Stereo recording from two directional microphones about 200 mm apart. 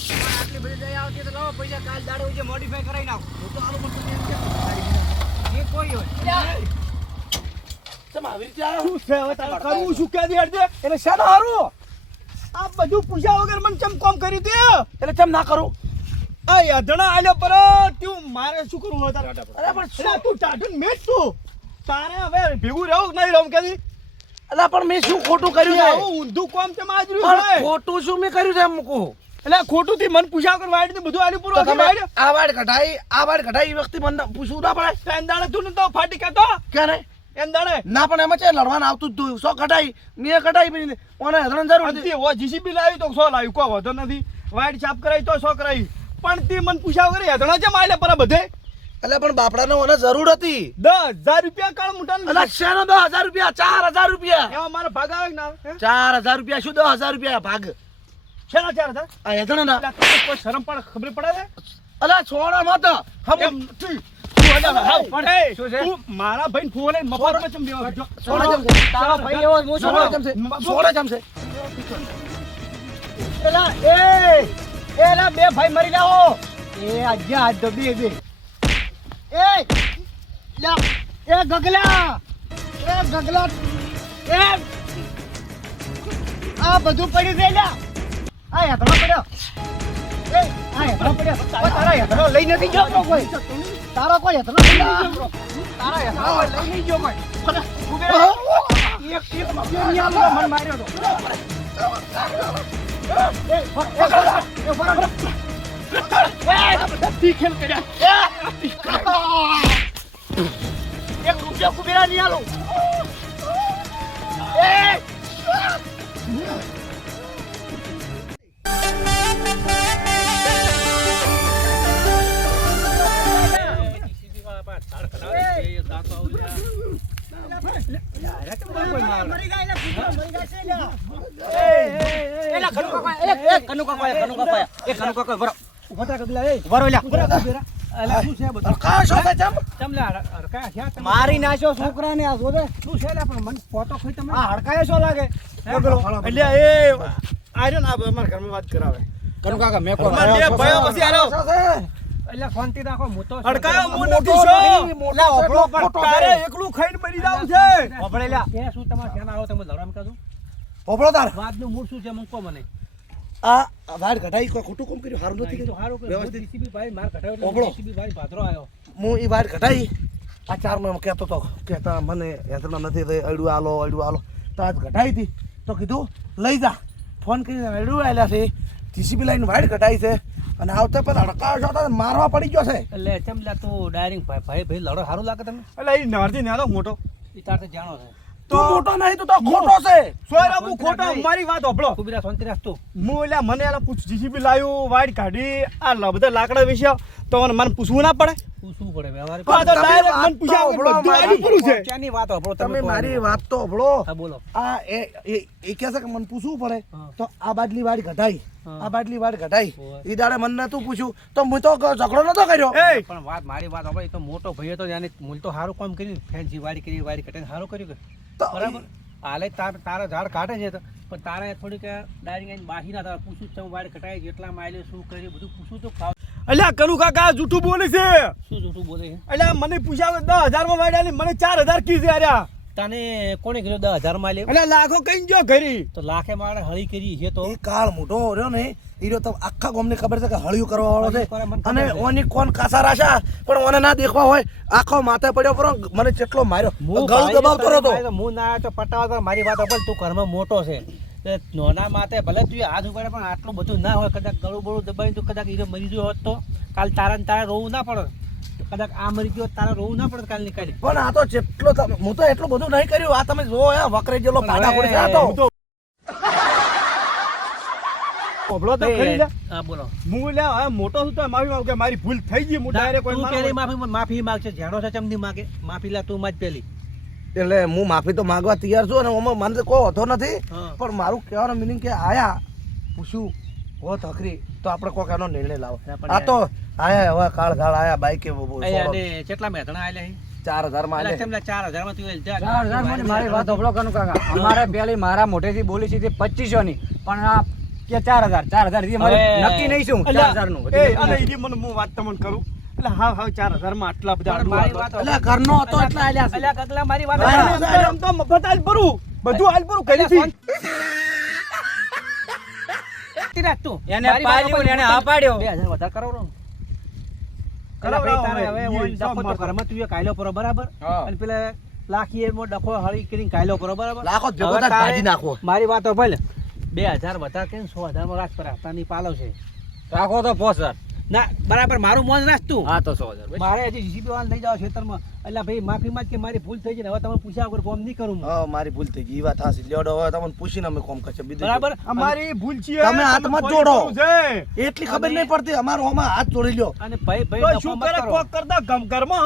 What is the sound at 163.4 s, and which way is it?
Speech, 10° left (ahead or behind).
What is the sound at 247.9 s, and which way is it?
A man's voice, 10° right (ahead or behind).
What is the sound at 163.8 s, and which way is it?
A man's voice, 20° left (ahead or behind).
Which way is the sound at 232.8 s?
35° right (ahead or behind).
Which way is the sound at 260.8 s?
10° left (ahead or behind).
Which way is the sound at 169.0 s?
5° left (ahead or behind).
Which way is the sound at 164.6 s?
60° left (ahead or behind).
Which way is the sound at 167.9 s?
30° left (ahead or behind).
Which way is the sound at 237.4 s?
15° right (ahead or behind).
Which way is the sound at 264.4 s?
15° right (ahead or behind).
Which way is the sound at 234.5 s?
50° left (ahead or behind).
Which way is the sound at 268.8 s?
10° right (ahead or behind).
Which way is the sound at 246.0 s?
10° left (ahead or behind).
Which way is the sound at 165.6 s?
50° left (ahead or behind).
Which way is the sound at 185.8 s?
5° left (ahead or behind).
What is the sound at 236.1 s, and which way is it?
Speech, 30° right (ahead or behind).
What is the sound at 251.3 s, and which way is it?
Speech, 30° right (ahead or behind).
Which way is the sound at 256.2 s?
10° right (ahead or behind).